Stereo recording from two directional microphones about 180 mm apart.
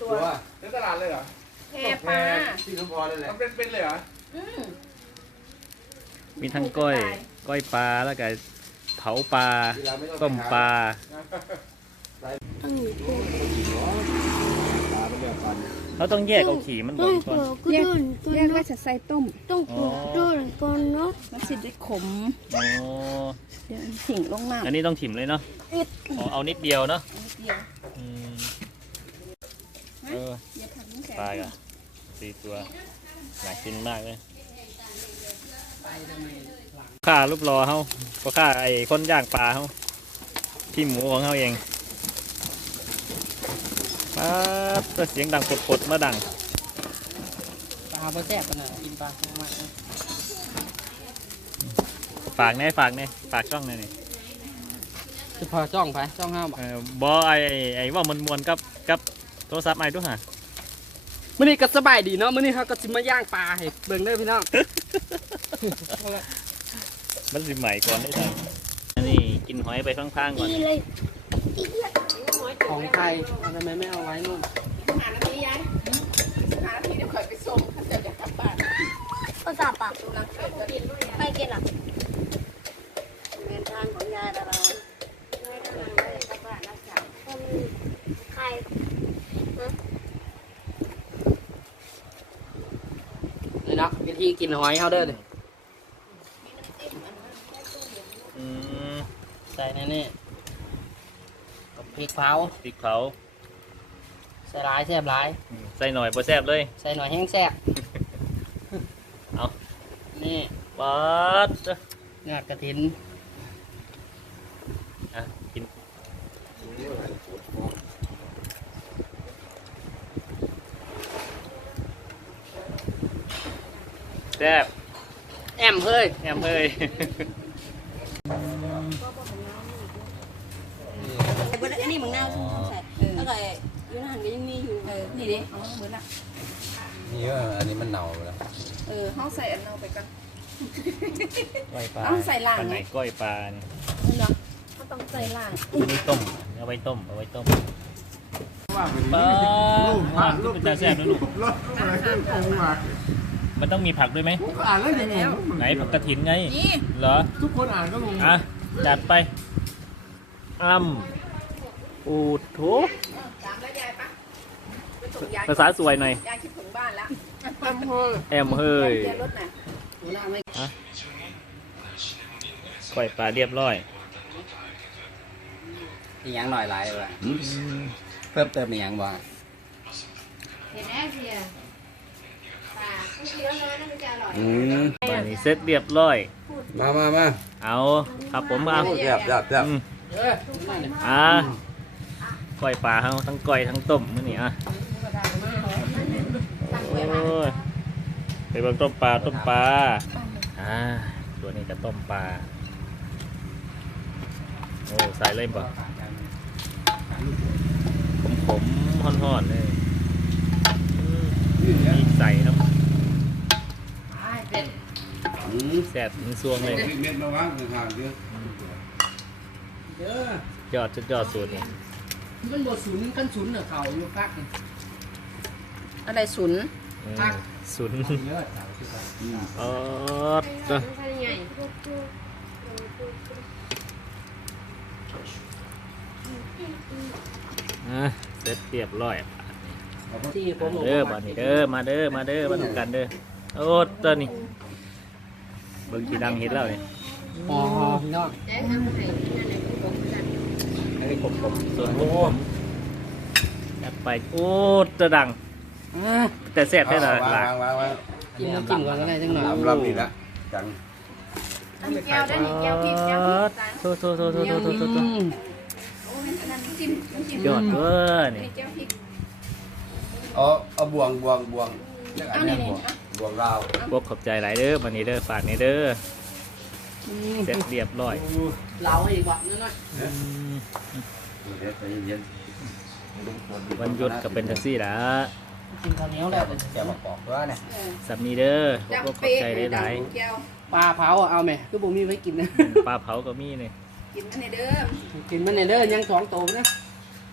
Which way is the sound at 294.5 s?
45° left (ahead or behind).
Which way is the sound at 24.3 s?
10° right (ahead or behind).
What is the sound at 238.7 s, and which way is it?
Speech, centre (ahead or behind).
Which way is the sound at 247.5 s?
25° right (ahead or behind).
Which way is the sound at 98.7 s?
Centre (ahead or behind).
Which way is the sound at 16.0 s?
15° right (ahead or behind).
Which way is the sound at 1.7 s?
10° left (ahead or behind).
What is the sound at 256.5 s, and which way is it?
Speech, 10° right (ahead or behind).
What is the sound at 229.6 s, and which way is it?
Speech, centre (ahead or behind).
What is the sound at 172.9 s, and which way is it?
Speech, 10° left (ahead or behind).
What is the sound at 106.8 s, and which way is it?
Speech, 30° left (ahead or behind).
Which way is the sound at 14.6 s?
45° left (ahead or behind).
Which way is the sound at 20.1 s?
40° left (ahead or behind).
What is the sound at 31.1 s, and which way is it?
Speech, centre (ahead or behind).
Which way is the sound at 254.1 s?
5° right (ahead or behind).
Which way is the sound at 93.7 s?
5° left (ahead or behind).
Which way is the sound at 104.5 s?
30° left (ahead or behind).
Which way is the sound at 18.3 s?
60° right (ahead or behind).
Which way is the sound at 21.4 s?
30° right (ahead or behind).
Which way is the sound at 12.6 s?
70° left (ahead or behind).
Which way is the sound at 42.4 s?
15° left (ahead or behind).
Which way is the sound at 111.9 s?
45° left (ahead or behind).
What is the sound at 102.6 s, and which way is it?
Speech, centre (ahead or behind).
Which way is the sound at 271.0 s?
20° right (ahead or behind).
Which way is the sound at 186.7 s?
50° right (ahead or behind).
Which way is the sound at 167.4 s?
20° right (ahead or behind).